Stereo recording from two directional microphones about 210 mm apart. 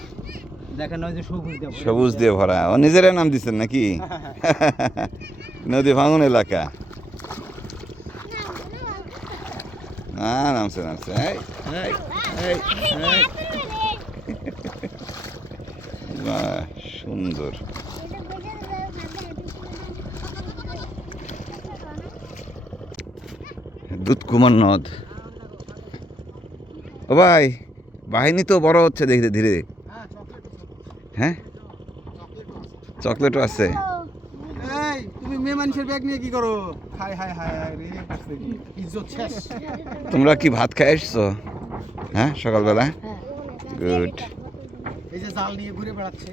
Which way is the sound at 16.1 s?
10° left (ahead or behind).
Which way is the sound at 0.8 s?
Centre (ahead or behind).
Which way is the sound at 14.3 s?
5° left (ahead or behind).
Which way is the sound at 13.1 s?
30° right (ahead or behind).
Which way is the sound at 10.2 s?
5° left (ahead or behind).